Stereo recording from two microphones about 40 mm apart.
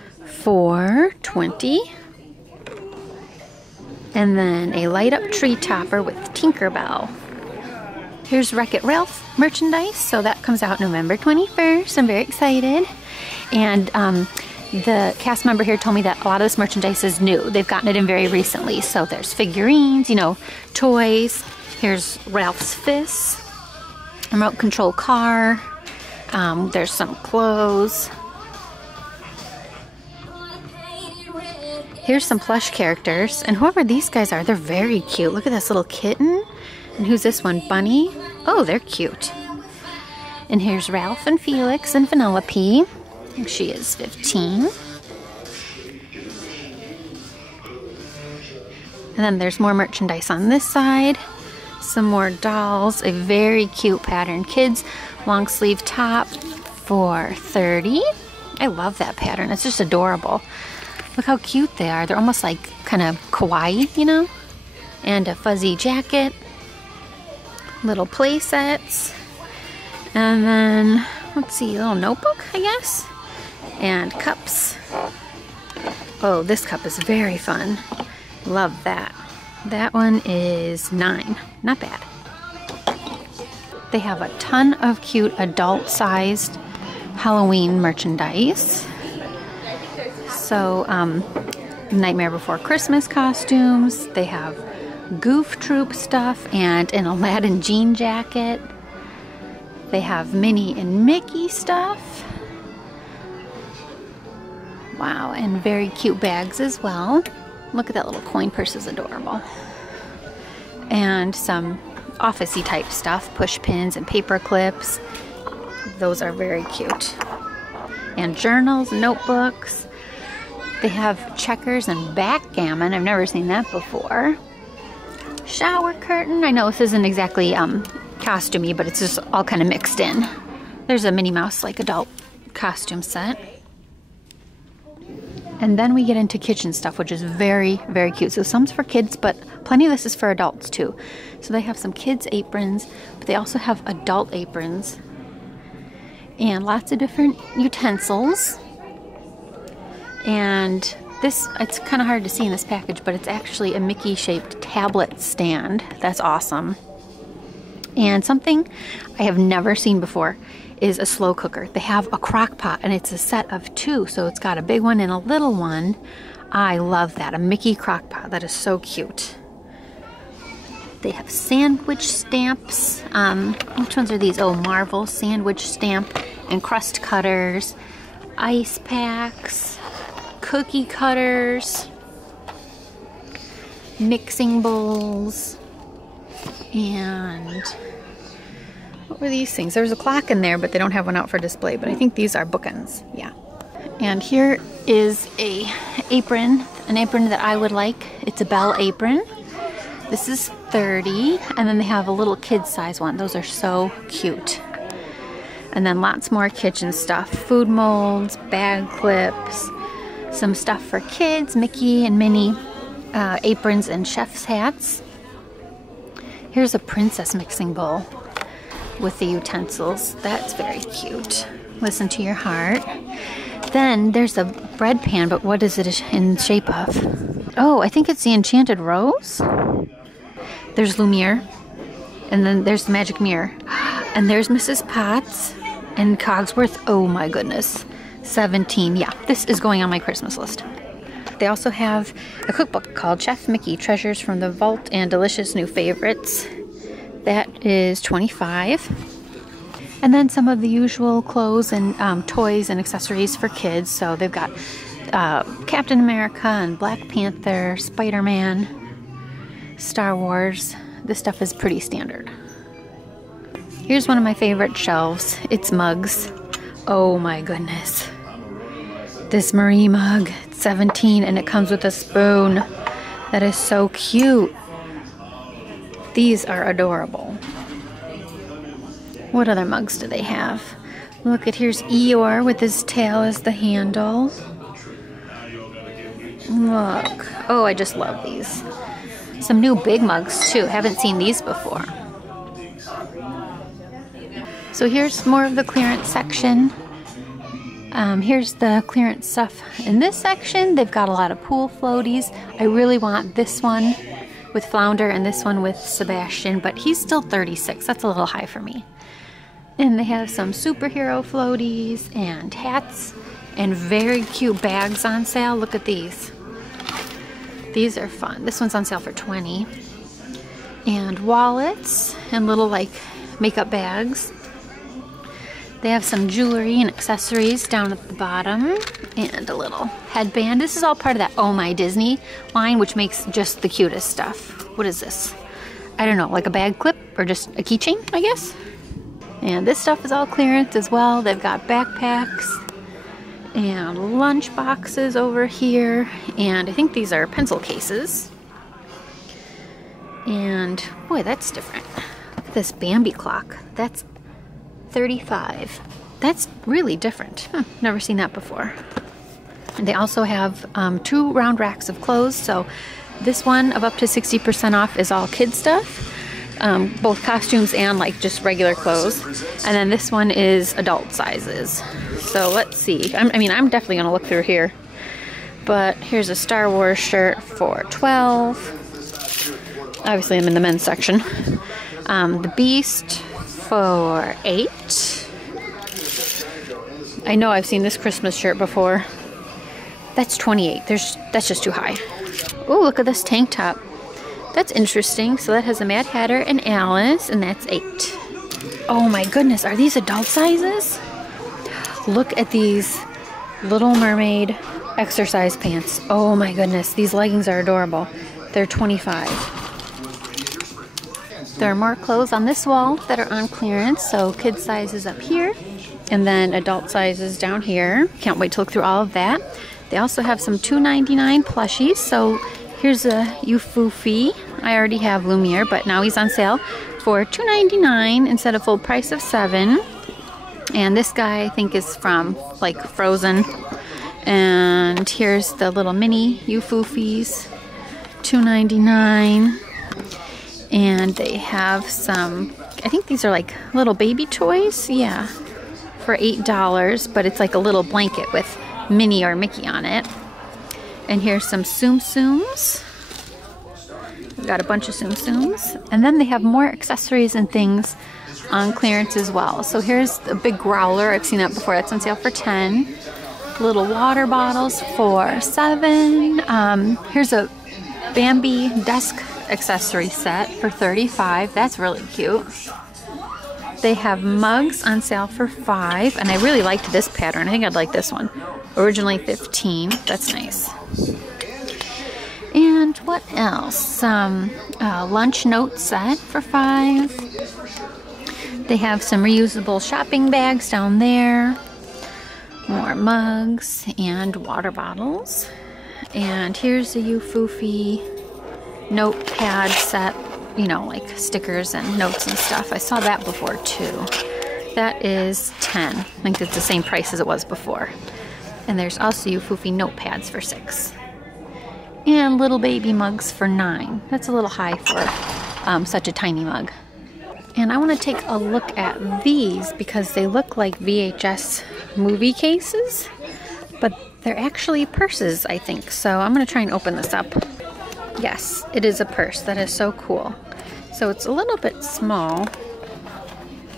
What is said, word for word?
for twenty. And then a light up tree topper with Tinkerbell. Here's Wreck-It Ralph merchandise, so that comes out November twenty-first. I'm very excited. And um, the cast member here told me that a lot of this merchandise is new. They've gotten it in very recently. So there's figurines, you know, toys. Here's Ralph's Fists, remote control car. Um, there's some clothes. Here's some plush characters. And whoever these guys are, they're very cute. Look at this little kitten. And who's this one? Bunny? Oh, they're cute. And here's Ralph and Felix and Vanellope. She is fifteen. And then there's more merchandise on this side. Some more dolls. A very cute pattern kids long sleeve top for thirty. I love that pattern. It's just adorable. Look how cute they are. They're almost like kind of kawaii, you know? And a fuzzy jacket. Little play sets. And then, let's see, a little notebook, I guess. And cups. Oh, this cup is very fun. Love that. That one is nine. Not bad. They have a ton of cute adult-sized Halloween merchandise. So, um, Nightmare Before Christmas costumes. They have Goof Troop stuff and an Aladdin jean jacket. They have Minnie and Mickey stuff. Wow, and very cute bags as well. Look at that little coin purse, is adorable. And some office-y type stuff, push pins and paper clips. Those are very cute. And journals, notebooks. They have checkers and backgammon. I've never seen that before. Shower curtain. I know this isn't exactly um, costumey, but it's just all kind of mixed in. There's a Minnie Mouse like adult costume set. And then we get into kitchen stuff, which is very, very cute. So some's for kids, but plenty of this is for adults too. So they have some kids' aprons, but they also have adult aprons. And lots of different utensils. And this, it's kind of hard to see in this package, but it's actually a Mickey-shaped tablet stand. That's awesome. And something I have never seen before is a slow cooker. They have a crock pot, and it's a set of two, so it's got a big one and a little one. I love that, a Mickey crock pot. That is so cute. They have sandwich stamps. Um, which ones are these? Oh, Marvel sandwich stamp and crust cutters, ice packs, cookie cutters, mixing bowls, and what were these things? There was a clock in there, but they don't have one out for display, but I think these are bookends. Yeah. And here is a apron, an apron that I would like. It's a Belle apron. This is thirty, and then they have a little kid size one. Those are so cute. And then lots more kitchen stuff. Food molds, bag clips, some stuff for kids, Mickey and Minnie uh, aprons and chef's hats. Here's a princess mixing bowl with the utensils. That's very cute. Listen to your heart. Then there's a bread pan, but what is it in shape of? Oh, I think it's the Enchanted Rose. There's Lumiere, and then there's the Magic Mirror, and there's Missus Potts and Cogsworth. Oh my goodness, seventeen. Yeah, this is going on my Christmas list. They also have a cookbook called Chef Mickey Treasures from the Vault and Delicious New Favorites. That is twenty-five. And then some of the usual clothes and um, toys and accessories for kids. So they've got uh, Captain America and Black Panther, Spider-Man, Star Wars. This stuff is pretty standard. Here's one of my favorite shelves. It's mugs. Oh my goodness. This Marie mug, it's seventeen, and it comes with a spoon. That is so cute. These are adorable. What other mugs do they have? Look at, here's Eeyore with his tail as the handle. Look. Oh, I just love these. Some new big mugs too. Haven't seen these before. So here's more of the clearance section. Um, here's the clearance stuff in this section. They've got a lot of pool floaties. I really want this one with Flounder and this one with Sebastian, but he's still thirty-six. That's a little high for me. And they have some superhero floaties and hats and very cute bags on sale. Look at these. These are fun. This one's on sale for twenty. And wallets and little like makeup bags. They have some jewelry and accessories down at the bottom and a little headband. This is all part of that Oh My Disney line, which makes just the cutest stuff. What is this? I don't know, like a bag clip or just a keychain, I guess? And this stuff is all clearance as well. They've got backpacks and lunch boxes over here, and I think these are pencil cases. And boy, that's different. This Bambi clock, that's thirty-five. That's really different. Huh, never seen that before. And they also have um, two round racks of clothes. So this one of up to sixty percent off is all kid stuff, um, both costumes and like just regular clothes. And then this one is adult sizes. So let's see. I'm, I mean, I'm definitely gonna look through here. But here's a Star Wars shirt for twelve. Obviously, I'm in the men's section. Um, the Beast for eight. I know I've seen this Christmas shirt before. That's twenty-eight. There's that's just too high. Oh, look at this tank top. That's interesting. So that has a Mad Hatter and Alice, and that's eight. Oh my goodness, are these adult sizes? Look at these Little Mermaid exercise pants. Oh my goodness, these leggings are adorable. They're twenty-five. There are more clothes on this wall that are on clearance. So kid sizes up here, and then adult sizes down here. Can't wait to look through all of that. They also have some two ninety-nine plushies. So here's a Yufufi. I already have Lumiere, but now he's on sale for two ninety-nine instead of full price of seven. And this guy I think is from like Frozen. And here's the little mini Yufufis, two ninety-nine. And they have some, I think these are like little baby toys, yeah, for eight dollars, but it's like a little blanket with Minnie or Mickey on it. And here's some Tsum Tsums. We've got a bunch of Tsum Tsums. And then they have more accessories and things on clearance as well. So here's a big growler. I've seen that before. That's on sale for ten. Little water bottles for seven. Um, here's a Bambi desk accessory set for thirty-five. That's really cute. They have mugs on sale for five, and I really liked this pattern. I think I'd like this one. Originally fifteen. That's nice. And what else? Some uh, lunch note set for five. They have some reusable shopping bags down there. More mugs and water bottles. And here's a Yufufi notepad set, you know, like stickers and notes and stuff. I saw that before too. That is ten. I think it's the same price as it was before. And there's also Yufufi notepads for six. And little baby mugs for nine. That's a little high for um, such a tiny mug. And I want to take a look at these because they look like V H S movie cases, but they're actually purses, I think. So I'm going to try and open this up. Yes, it is a purse. That is so cool. So it's a little bit small.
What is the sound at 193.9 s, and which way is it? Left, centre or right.
A woman's voice, centre.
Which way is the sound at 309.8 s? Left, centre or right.
Centre.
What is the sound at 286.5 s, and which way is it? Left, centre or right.
Speech, centre.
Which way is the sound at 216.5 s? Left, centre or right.
Centre.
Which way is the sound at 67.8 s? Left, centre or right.
Centre.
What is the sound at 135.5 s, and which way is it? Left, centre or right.
A woman's voice, left.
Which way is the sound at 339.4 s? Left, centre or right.
Centre.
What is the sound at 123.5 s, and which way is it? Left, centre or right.
A woman's voice, centre.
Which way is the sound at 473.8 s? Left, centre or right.
Centre.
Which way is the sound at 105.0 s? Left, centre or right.
Centre.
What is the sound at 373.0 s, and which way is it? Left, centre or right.
Speech, centre.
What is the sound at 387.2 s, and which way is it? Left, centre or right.
A woman's voice, centre.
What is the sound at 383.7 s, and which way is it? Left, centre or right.
A woman's voice, centre.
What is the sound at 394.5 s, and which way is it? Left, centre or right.
A woman's voice, centre.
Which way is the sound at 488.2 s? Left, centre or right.
Centre.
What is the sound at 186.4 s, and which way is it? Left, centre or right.
Speech, centre.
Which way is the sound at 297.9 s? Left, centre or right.
Centre.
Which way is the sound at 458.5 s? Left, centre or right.
Centre.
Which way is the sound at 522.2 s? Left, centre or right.
Centre.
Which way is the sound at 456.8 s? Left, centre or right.
Left.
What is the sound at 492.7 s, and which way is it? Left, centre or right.
A woman's voice, centre.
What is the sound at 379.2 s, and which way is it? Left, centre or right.
Shuffling cards, left.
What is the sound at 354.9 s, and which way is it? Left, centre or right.
A woman's voice, centre.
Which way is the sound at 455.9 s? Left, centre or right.
Centre.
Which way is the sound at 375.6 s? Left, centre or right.
Centre.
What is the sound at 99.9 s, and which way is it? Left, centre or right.
A woman's voice, centre.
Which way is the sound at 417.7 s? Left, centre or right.
Centre.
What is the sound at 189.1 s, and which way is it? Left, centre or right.
A woman's voice, centre.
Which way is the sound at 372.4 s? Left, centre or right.
Left.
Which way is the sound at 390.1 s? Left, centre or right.
Centre.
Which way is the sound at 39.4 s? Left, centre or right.
Centre.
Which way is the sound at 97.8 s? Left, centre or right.
Centre.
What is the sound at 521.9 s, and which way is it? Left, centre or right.
Speech, centre.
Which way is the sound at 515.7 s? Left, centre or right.
Centre.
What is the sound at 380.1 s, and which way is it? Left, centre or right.
Speech, left.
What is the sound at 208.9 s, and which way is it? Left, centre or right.
A woman's voice, centre.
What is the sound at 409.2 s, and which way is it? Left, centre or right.
Speech, centre.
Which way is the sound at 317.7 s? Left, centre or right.
Centre.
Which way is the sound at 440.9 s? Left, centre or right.
Centre.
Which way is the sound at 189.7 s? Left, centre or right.
Centre.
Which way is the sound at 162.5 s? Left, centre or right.
Centre.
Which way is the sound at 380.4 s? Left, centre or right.
Centre.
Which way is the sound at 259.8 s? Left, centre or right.
Centre.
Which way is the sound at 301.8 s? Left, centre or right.
Centre.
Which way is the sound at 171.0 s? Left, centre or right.
Centre.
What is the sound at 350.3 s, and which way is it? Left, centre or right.
Speech, centre.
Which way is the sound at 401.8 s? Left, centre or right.
Centre.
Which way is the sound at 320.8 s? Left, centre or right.
Centre.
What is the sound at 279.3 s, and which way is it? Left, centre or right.
A woman's voice, centre.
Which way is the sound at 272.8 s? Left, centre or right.
Centre.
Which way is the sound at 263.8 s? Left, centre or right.
Centre.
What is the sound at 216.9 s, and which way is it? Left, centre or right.
A woman's voice, centre.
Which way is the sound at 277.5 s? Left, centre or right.
Centre.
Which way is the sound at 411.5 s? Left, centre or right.
Centre.